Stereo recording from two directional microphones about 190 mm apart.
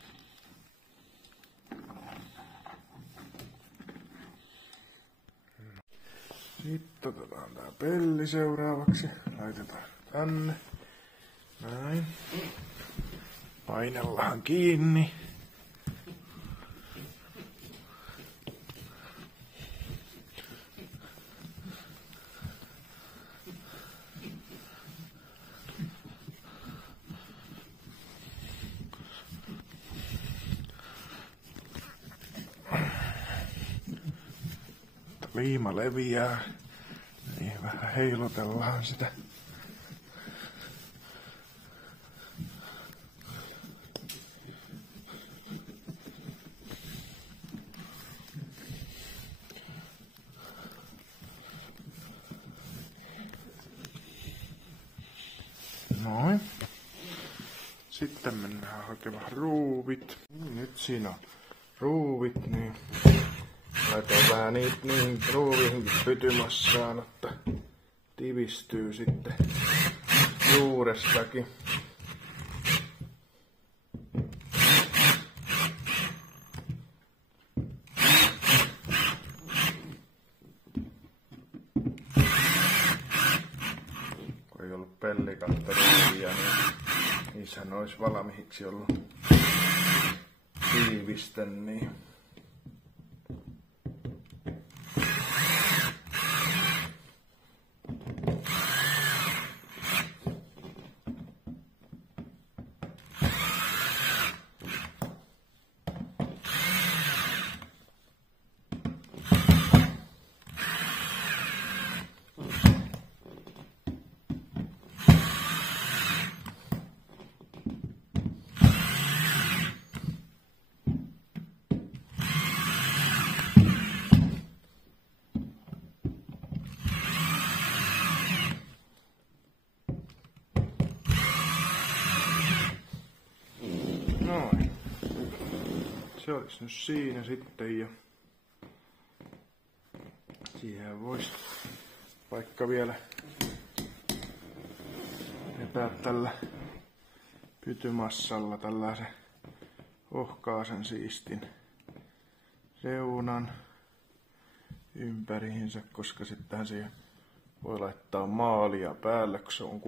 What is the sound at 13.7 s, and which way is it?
Speech, 5° right (ahead or behind).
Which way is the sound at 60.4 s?
20° left (ahead or behind).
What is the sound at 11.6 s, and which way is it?
Speech, centre (ahead or behind).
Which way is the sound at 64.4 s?
5° left (ahead or behind).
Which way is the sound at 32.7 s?
10° left (ahead or behind).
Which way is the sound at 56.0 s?
20° left (ahead or behind).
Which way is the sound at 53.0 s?
35° left (ahead or behind).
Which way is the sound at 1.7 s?
Centre (ahead or behind).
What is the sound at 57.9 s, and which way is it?
Speech, centre (ahead or behind).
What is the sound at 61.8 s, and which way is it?
Speech, centre (ahead or behind).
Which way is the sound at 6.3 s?
Centre (ahead or behind).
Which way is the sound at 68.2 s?
Centre (ahead or behind).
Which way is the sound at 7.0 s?
10° left (ahead or behind).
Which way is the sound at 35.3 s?
10° left (ahead or behind).